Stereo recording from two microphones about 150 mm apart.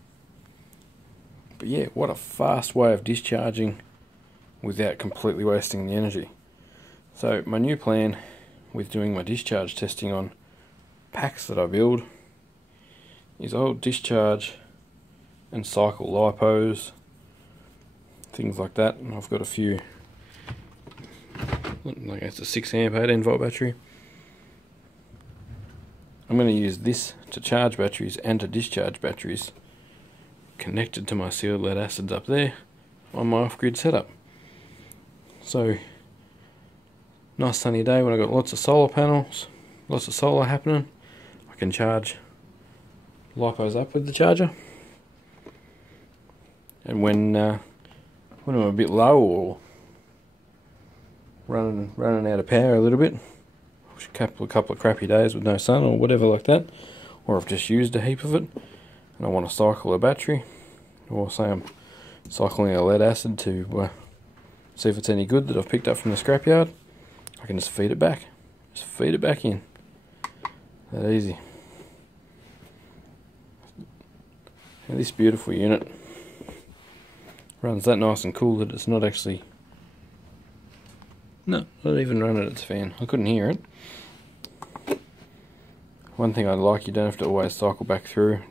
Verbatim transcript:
But yeah, what a fast way of discharging without completely wasting the energy. So my new plan with doing my discharge testing on packs that I build is I'll discharge and cycle lipos, things like that. And I've got a few, like it's a six amp eighteen volt battery. I'm going to use this to charge batteries and to discharge batteries connected to my sealed lead acids up there on my off-grid setup. So nice sunny day when I've got lots of solar panels, lots of solar happening, I can charge lipos up with the charger. And when uh, when I'm a bit low or running running out of power a little bit, a couple, a couple of crappy days with no sun or whatever like that, or I've just used a heap of it and I want to cycle a battery, or say I'm cycling a lead acid to uh, see if it's any good that I've picked up from the scrapyard, I can just feed it back. Just feed it back in. That easy. And this beautiful unit runs that nice and cool that it's not actually, no, not even running its fan. I couldn't hear it. One thing I like, you don't have to always cycle back through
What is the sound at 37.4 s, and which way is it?
Speech, 20° left (ahead or behind).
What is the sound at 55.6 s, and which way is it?
Speech, 35° left (ahead or behind).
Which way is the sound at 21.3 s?
Centre (ahead or behind).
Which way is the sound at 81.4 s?
35° left (ahead or behind).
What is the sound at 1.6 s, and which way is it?
Speech, 20° left (ahead or behind).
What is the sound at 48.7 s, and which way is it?
Speech, 15° left (ahead or behind).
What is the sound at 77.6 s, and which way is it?
Speech, 10° left (ahead or behind).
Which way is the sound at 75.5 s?
15° left (ahead or behind).